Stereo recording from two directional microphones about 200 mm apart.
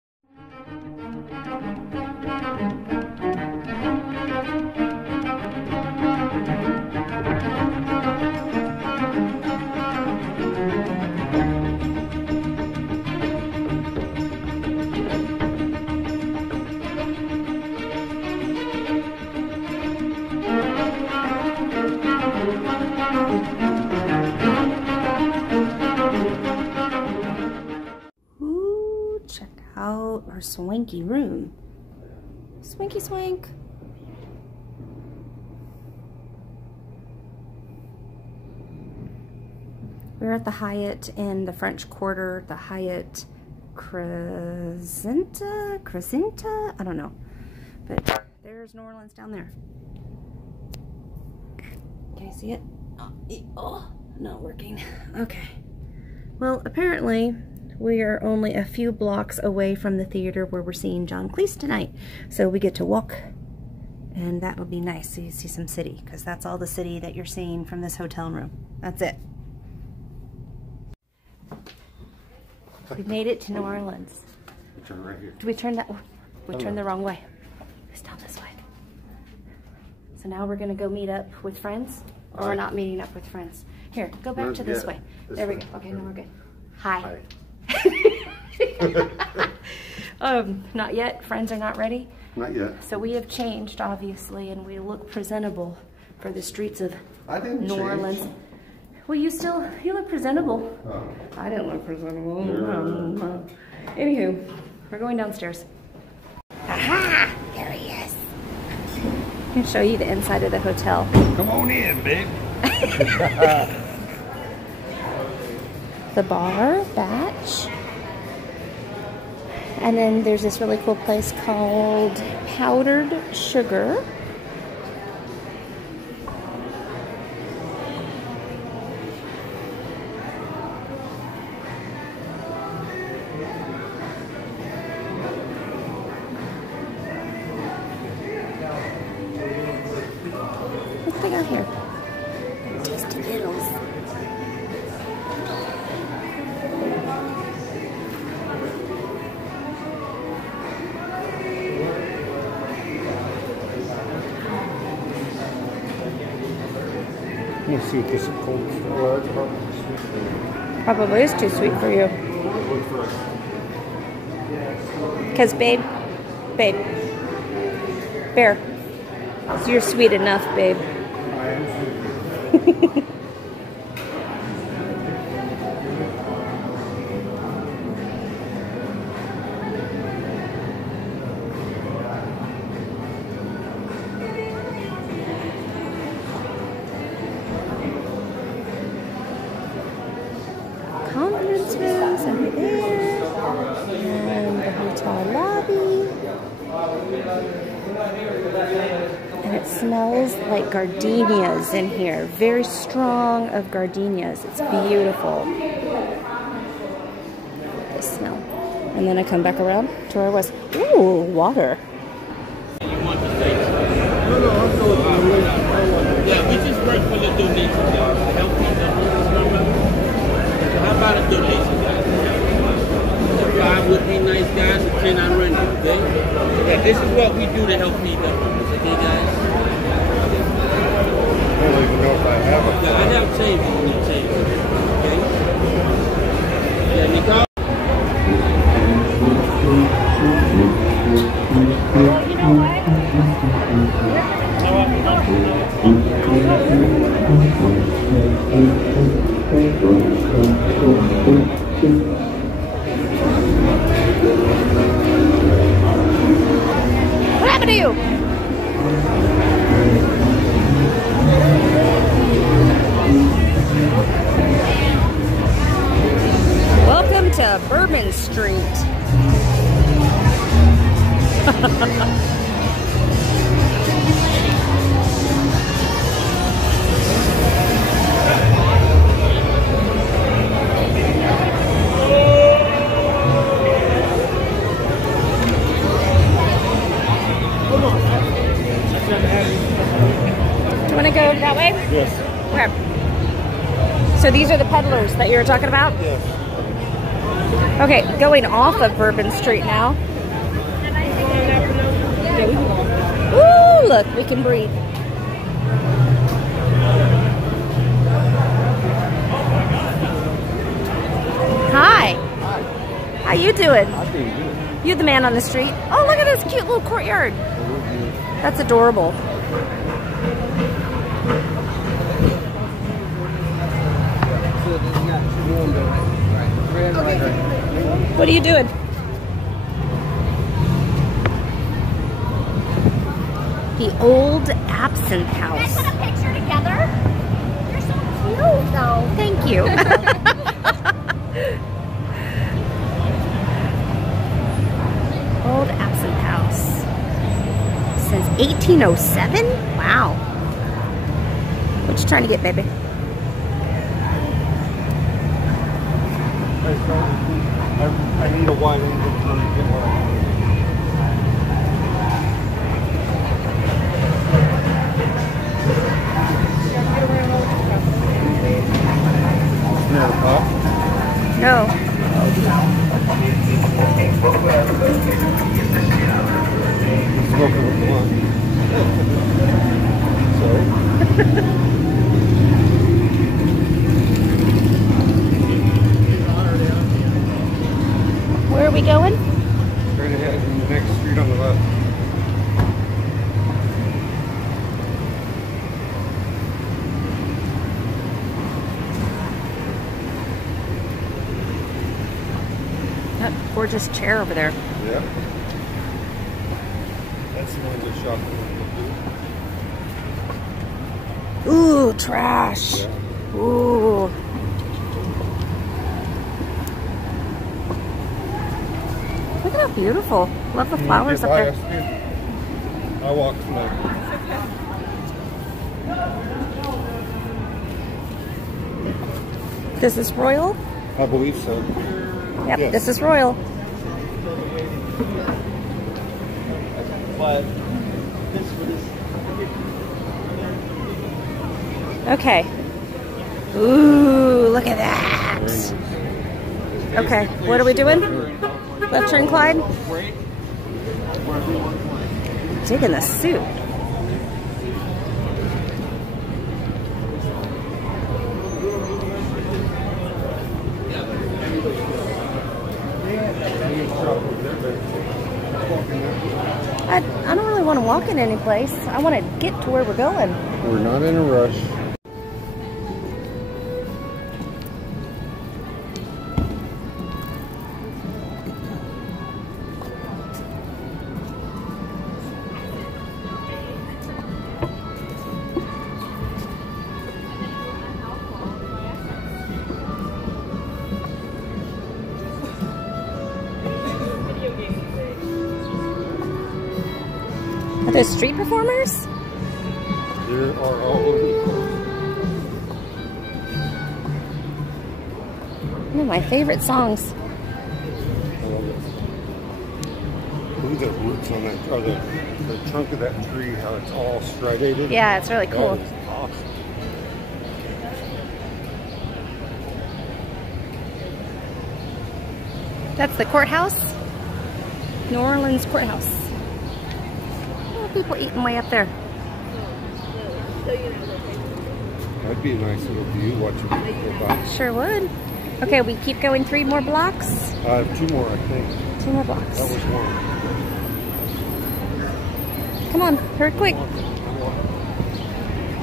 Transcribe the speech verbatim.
Our swanky room. Swanky swank. We're at the Hyatt in the French Quarter, the Hyatt Crescenta, Crescenta, I don't know. But there's New Orleans down there. Can you see it? Oh, oh, not working. Okay. Well, apparently we are only a few blocks away from the theater where we're seeing John Cleese tonight. So we get to walk, and that will be nice. So you see some city, because that's all the city that you're seeing from this hotel room. That's it. We made it to New Orleans. We turn right here. Do we turn that? We turned the wrong way. It's down this way. So now we're gonna go meet up with friends, or we're not meeting up with friends. Here, go back to this way. There we go. Okay, now we're good. Hi. um, not yet. Friends are not ready. Not yet. So we have changed, obviously, and we look presentable for the streets of I didn't New change. Orleans. Well, you still, you look presentable. Oh. I didn't look presentable. Yeah. Um, uh, anywho, we're going downstairs. Aha! There he is. I can show you the inside of the hotel. Come on in, babe. The bar, Batch. And then there's this really cool place called Powdered Sugar. What do they got here? Tasty Doodles. Let me see if this is cold. Well, it's probably too sweet for you. Probably is too sweet for you. Because, babe, babe, Bear, so you're sweet enough, babe. I am sweet. Conference rooms over there, and the hotel lobby, and it smells like gardenias in here, very strong of gardenias. It's beautiful. The smell. And then I come back around to where I was. Ooh, water. Yeah, we just work for the donations, y'all. Help How about a donation, guys? Five would be nice, guys. A ten on Randy, okay? Yeah, this is what we do to help feed them. Okay, guys? I don't even know if I have a yeah, I have change when you change. Okay? Yeah, Nicole? Well, you know what? What happened to you? Welcome to Bourbon Street. Do you want to go that way? Yes. Okay. So these are the peddlers that you were talking about? Yes. Okay, going off of Bourbon Street now. Ooh, look, we can breathe. Hi. Hi. How you doing? I'm doing good. You're the man on the street. Oh, look at this cute little courtyard. That's adorable. What are you doing? The old Absinthe House. Can I put a picture together? You're so cute, though. Thank you. Old Absinthe House. It says eighteen oh seven? Wow. What you trying to get, baby? I, I need a wide angle to get what I want. No. Smoking with one. Sorry. Where are we going? Straight ahead in the next street on the left. That gorgeous chair over there. Yeah. That's the one that shot the one. Ooh, trash. Yeah. Ooh. Look at how beautiful. Love the flowers up there. I walk slow. This is Royal? I believe so. Yep, yes. This is Royal. Okay. Ooh, look at that. Okay, what are we doing? Left turn, Clyde? Digging the suit. I, I don't really want to walk in any place. I want to get to where we're going. We're not in a rush. Are those street performers? There are all over the place. One of my favorite songs. I love it. Look at the roots on that, or the, the trunk of that tree, how it's all striated. Yeah, it's really cool. That is awesome. That's the courthouse. New Orleans courthouse. People eating way up there. That'd be a nice little view watching people go by. Sure would. Okay, we keep going three more blocks? Uh, two more, I think. Two more blocks. That was one. Come on, hurry quick.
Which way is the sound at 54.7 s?
Centre (ahead or behind).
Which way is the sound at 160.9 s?
5° left (ahead or behind).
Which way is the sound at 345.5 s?
Centre (ahead or behind).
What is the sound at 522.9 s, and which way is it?
Speech, centre (ahead or behind).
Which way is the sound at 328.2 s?
35° left (ahead or behind).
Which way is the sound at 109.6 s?
10° left (ahead or behind).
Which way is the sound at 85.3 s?
10° left (ahead or behind).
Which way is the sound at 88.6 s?
5° left (ahead or behind).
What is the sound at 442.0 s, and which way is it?
Speech, 10° left (ahead or behind).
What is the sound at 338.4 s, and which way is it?
Speech, centre (ahead or behind).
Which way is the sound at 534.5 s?
5° left (ahead or behind).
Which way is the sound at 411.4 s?
20° left (ahead or behind).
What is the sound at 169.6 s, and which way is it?
Speech, 5° left (ahead or behind).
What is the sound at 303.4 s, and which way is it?
Vehicle, 20° left (ahead or behind).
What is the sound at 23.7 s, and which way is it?
Music, centre (ahead or behind).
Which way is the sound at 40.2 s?
15° left (ahead or behind).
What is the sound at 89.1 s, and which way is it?
Speech, centre (ahead or behind).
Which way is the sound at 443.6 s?
Centre (ahead or behind).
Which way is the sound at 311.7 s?
5° right (ahead or behind).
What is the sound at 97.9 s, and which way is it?
A woman's voice, 10° right (ahead or behind).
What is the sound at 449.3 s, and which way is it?
Speech, 15° left (ahead or behind).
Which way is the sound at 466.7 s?
15° left (ahead or behind).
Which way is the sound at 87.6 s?
Centre (ahead or behind).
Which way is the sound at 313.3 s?
10° left (ahead or behind).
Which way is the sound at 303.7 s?
25° left (ahead or behind).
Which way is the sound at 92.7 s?
10° right (ahead or behind).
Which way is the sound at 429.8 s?
20° left (ahead or behind).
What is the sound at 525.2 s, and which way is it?
Speech, 25° left (ahead or behind).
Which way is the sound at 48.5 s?
5° left (ahead or behind).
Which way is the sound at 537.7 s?
45° left (ahead or behind).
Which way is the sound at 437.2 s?
30° right (ahead or behind).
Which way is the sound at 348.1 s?
Centre (ahead or behind).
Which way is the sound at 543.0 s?
15° left (ahead or behind).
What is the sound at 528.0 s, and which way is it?
Speech, 15° left (ahead or behind).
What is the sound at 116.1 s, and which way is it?
A woman's voice, 15° left (ahead or behind).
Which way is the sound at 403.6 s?
10° left (ahead or behind).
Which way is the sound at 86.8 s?
Centre (ahead or behind).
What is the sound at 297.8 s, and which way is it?
Speech, 5° left (ahead or behind).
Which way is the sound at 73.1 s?
5° right (ahead or behind).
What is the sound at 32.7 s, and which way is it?
A woman's voice, 25° left (ahead or behind).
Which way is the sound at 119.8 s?
10° left (ahead or behind).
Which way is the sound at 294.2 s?
15° left (ahead or behind).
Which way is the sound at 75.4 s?
15° right (ahead or behind).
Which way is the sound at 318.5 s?
20° left (ahead or behind).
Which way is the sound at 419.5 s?
20° left (ahead or behind).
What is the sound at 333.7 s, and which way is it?
Speech, 20° left (ahead or behind).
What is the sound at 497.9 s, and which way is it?
Music, 20° left (ahead or behind).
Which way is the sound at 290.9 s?
15° left (ahead or behind).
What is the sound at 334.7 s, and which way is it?
Speech, 5° left (ahead or behind).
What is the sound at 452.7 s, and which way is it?
Speech, 15° left (ahead or behind).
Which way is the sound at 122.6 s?
20° left (ahead or behind).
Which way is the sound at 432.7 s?
15° left (ahead or behind).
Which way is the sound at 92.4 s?
15° left (ahead or behind).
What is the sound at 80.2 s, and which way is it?
A woman's voice, 10° right (ahead or behind).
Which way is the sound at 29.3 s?
20° left (ahead or behind).